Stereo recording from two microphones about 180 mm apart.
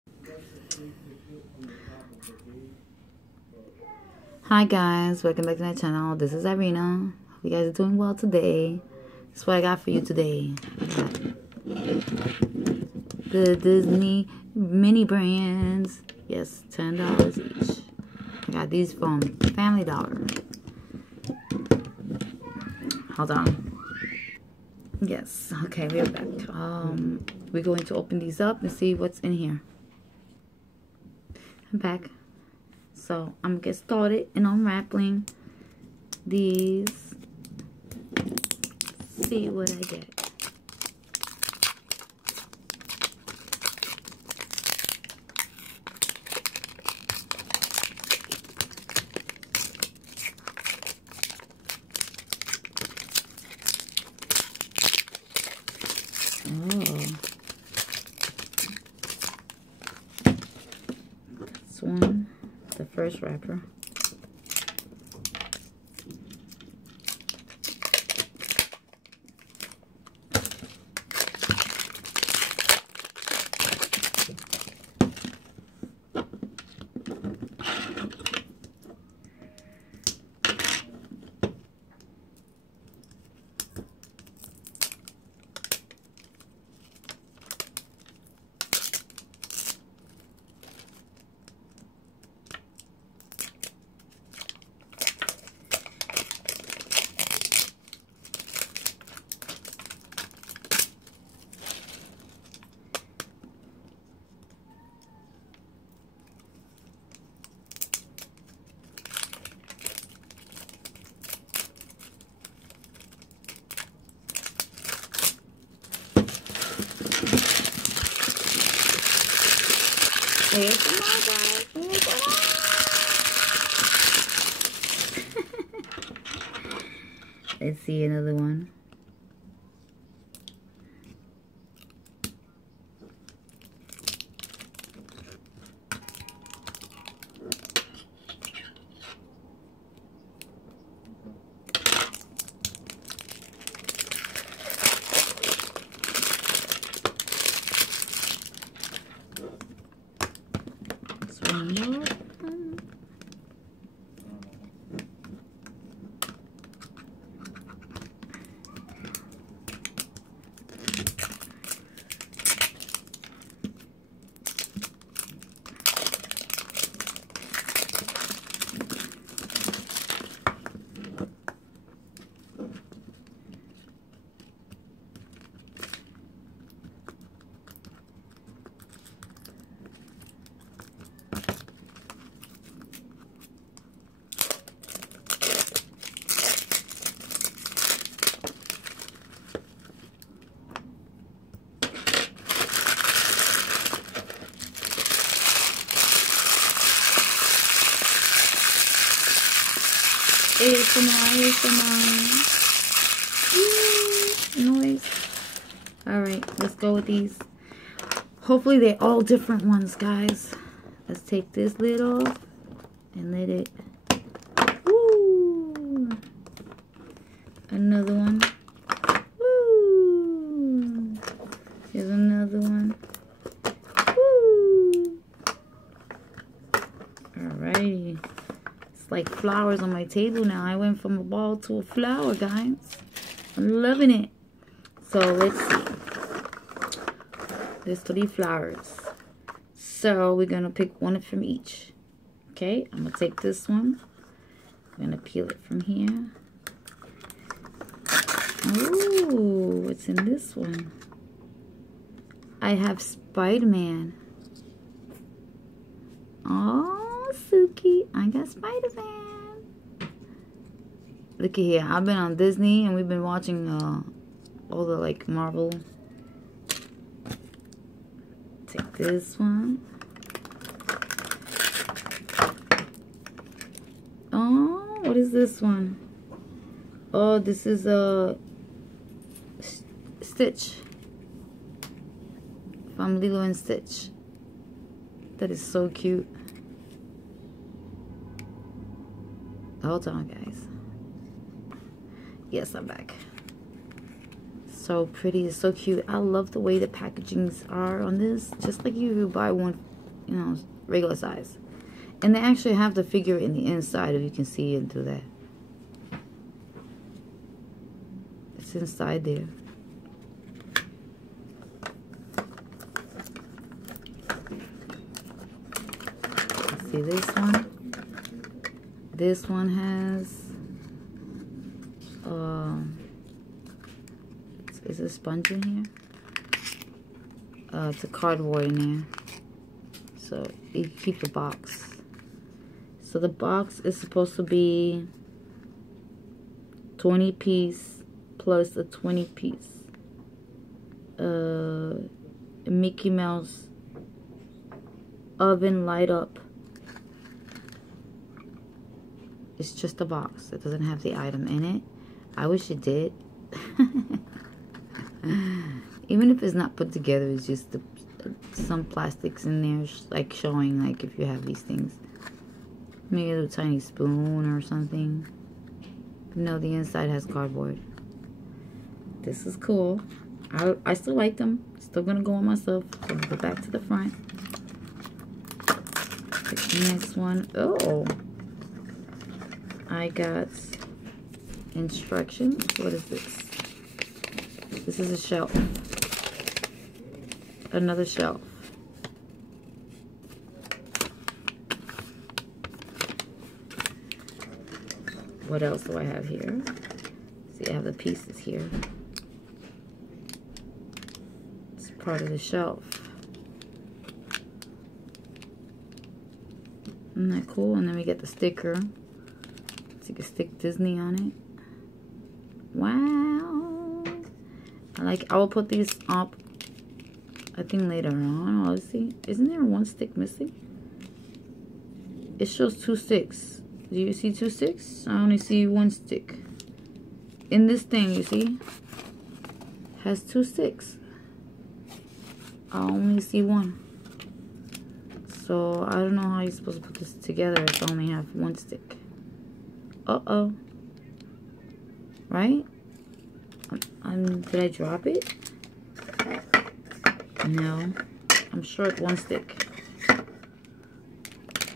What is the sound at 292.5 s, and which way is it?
A woman's voice, 5° left (ahead or behind).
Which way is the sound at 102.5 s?
Centre (ahead or behind).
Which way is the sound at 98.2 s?
15° left (ahead or behind).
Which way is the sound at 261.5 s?
5° left (ahead or behind).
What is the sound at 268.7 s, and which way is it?
Speech, 10° left (ahead or behind).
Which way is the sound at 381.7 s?
5° left (ahead or behind).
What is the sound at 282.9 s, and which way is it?
Speech, 5° left (ahead or behind).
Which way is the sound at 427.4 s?
5° left (ahead or behind).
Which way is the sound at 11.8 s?
25° left (ahead or behind).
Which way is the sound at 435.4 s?
10° left (ahead or behind).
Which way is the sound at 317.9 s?
15° left (ahead or behind).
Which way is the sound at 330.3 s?
5° left (ahead or behind).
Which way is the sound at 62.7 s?
5° left (ahead or behind).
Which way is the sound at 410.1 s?
10° left (ahead or behind).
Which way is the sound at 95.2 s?
10° left (ahead or behind).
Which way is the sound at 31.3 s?
5° left (ahead or behind).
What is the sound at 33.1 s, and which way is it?
Speech, 5° left (ahead or behind).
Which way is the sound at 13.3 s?
5° left (ahead or behind).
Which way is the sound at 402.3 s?
5° left (ahead or behind).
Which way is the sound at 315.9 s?
20° left (ahead or behind).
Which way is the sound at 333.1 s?
5° left (ahead or behind).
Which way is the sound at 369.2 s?
5° left (ahead or behind).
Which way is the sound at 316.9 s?
15° left (ahead or behind).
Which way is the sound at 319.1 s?
10° left (ahead or behind).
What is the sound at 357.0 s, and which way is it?
Speech, centre (ahead or behind).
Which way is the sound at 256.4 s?
5° left (ahead or behind).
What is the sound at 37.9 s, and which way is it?
Crumpling, 5° left (ahead or behind).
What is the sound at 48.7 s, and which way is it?
Crumpling, 15° left (ahead or behind).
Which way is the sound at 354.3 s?
20° left (ahead or behind).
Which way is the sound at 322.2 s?
10° left (ahead or behind).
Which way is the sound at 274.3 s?
5° left (ahead or behind).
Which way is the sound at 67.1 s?
15° left (ahead or behind).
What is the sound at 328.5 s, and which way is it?
Speech, 15° left (ahead or behind).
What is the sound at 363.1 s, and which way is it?
Speech, 5° left (ahead or behind).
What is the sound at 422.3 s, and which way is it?
Speech, 5° left (ahead or behind).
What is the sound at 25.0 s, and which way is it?
Speech, 5° left (ahead or behind).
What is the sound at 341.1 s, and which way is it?
Speech, 5° left (ahead or behind).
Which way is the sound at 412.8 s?
10° left (ahead or behind).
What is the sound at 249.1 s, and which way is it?
Speech, 15° right (ahead or behind).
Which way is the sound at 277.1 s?
5° left (ahead or behind).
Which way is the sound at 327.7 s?
10° left (ahead or behind).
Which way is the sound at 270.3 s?
10° left (ahead or behind).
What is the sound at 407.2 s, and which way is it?
Speech, 5° left (ahead or behind).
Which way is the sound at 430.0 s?
10° left (ahead or behind).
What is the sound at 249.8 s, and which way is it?
A woman's voice, centre (ahead or behind).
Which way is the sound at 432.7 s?
5° left (ahead or behind).